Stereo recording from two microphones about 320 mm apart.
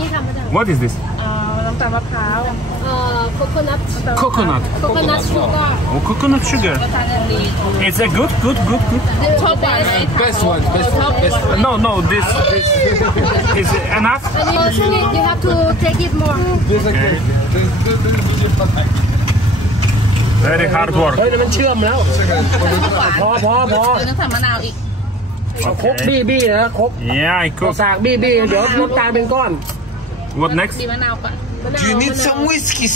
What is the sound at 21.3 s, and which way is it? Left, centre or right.
Speech, right.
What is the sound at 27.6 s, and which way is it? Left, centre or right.
Speech, right.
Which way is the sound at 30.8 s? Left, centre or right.
Centre.